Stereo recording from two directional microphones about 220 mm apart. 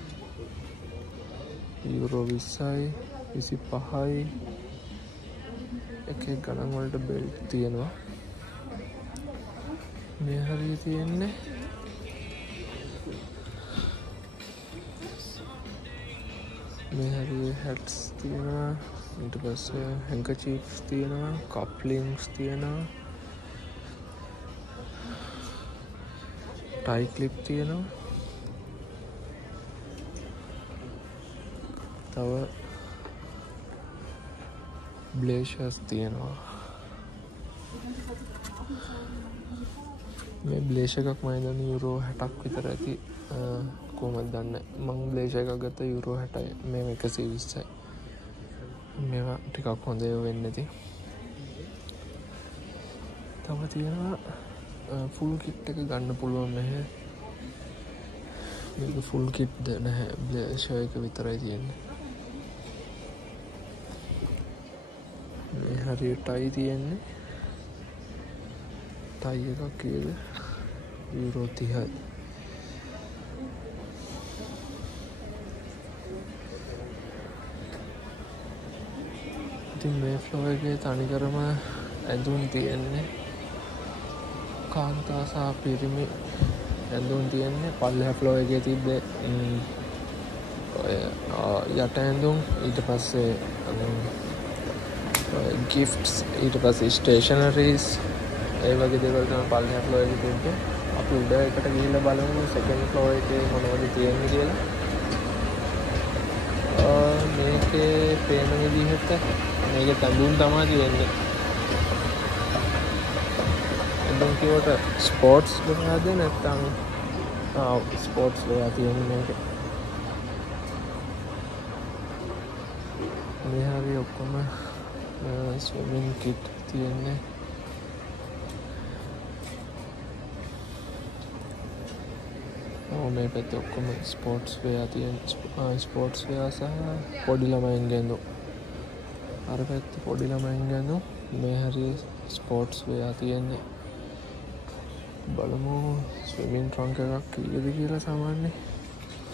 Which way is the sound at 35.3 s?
Centre (ahead or behind).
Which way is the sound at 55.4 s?
15° left (ahead or behind).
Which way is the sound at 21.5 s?
5° left (ahead or behind).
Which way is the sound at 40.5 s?
20° left (ahead or behind).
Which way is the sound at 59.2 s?
25° left (ahead or behind).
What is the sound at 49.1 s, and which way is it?
A man's voice, 10° left (ahead or behind).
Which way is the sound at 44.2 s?
10° left (ahead or behind).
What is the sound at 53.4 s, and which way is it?
A man's voice, 10° left (ahead or behind).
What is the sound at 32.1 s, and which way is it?
Speech, 10° left (ahead or behind).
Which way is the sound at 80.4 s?
Centre (ahead or behind).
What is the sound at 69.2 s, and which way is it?
Speech, 15° left (ahead or behind).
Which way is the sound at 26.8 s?
10° left (ahead or behind).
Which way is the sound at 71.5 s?
15° left (ahead or behind).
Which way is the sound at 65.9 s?
10° left (ahead or behind).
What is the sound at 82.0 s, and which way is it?
Speech, 10° left (ahead or behind).